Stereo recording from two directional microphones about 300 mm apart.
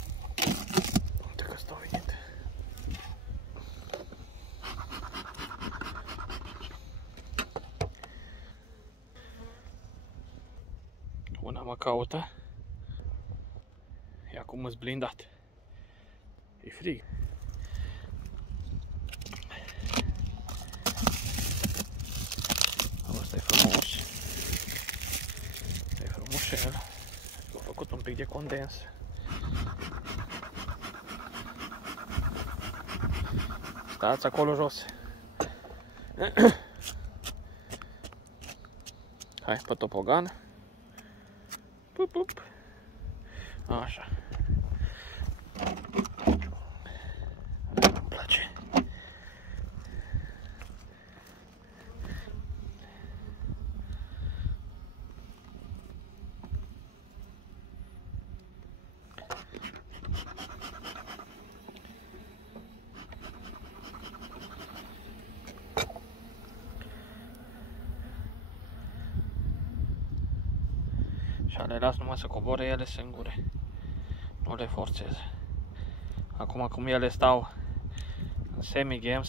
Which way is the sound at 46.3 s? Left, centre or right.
Centre.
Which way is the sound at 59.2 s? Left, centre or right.
Centre.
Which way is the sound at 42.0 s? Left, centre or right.
Centre.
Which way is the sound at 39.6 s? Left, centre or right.
Centre.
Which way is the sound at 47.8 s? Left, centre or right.
Centre.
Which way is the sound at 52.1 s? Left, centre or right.
Centre.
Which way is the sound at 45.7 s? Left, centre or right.
Right.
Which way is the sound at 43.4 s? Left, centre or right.
Centre.